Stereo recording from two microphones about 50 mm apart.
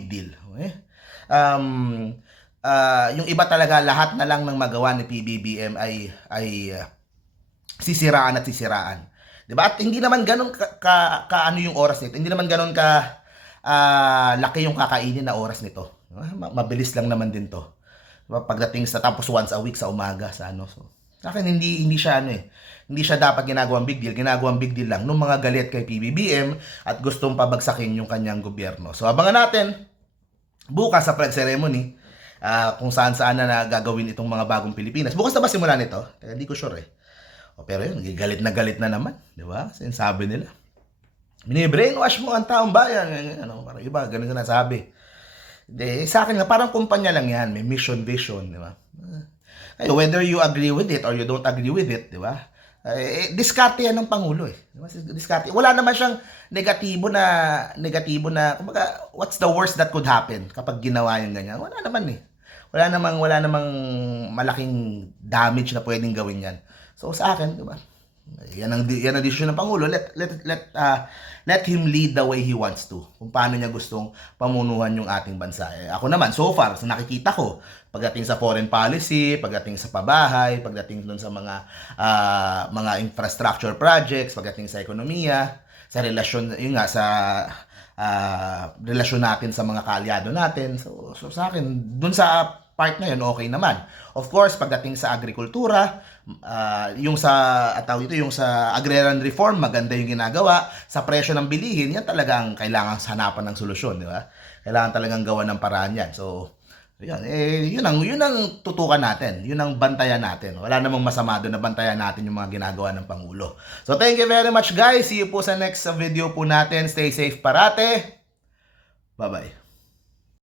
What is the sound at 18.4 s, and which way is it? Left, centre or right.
Speech, centre.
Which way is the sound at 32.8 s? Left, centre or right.
Right.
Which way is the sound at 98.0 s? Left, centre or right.
Centre.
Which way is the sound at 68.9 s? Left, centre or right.
Right.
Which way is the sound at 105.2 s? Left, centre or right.
Right.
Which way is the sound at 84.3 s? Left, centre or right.
Right.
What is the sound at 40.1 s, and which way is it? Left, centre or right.
Speech, centre.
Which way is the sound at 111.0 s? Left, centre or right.
Right.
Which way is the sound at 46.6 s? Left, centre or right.
Right.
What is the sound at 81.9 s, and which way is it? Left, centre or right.
Speech, right.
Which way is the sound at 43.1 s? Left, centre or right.
Right.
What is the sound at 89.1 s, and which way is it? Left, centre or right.
Speech, right.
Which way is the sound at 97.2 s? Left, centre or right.
Right.